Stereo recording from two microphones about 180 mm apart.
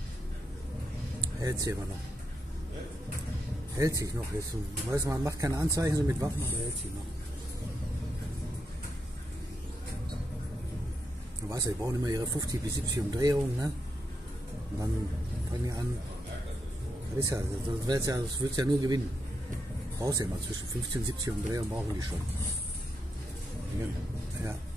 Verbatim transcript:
Hält sich aber noch. Hält sich noch jetzt. Weiß man macht keine Anzeichen so mit Waffen, aber hält sich noch. Du weißt ja, die brauchen immer ihre fünfzig bis siebzig Umdrehungen, ne? Und dann fangen die an. Das ist ja, das wird ja, das wird's ja nur gewinnen. Du brauchst ja immer zwischen fünfzig und siebzig Umdrehungen brauchen die schon. Ja.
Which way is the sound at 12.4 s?
20° right (ahead or behind).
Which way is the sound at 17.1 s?
20° right (ahead or behind).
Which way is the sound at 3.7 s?
15° right (ahead or behind).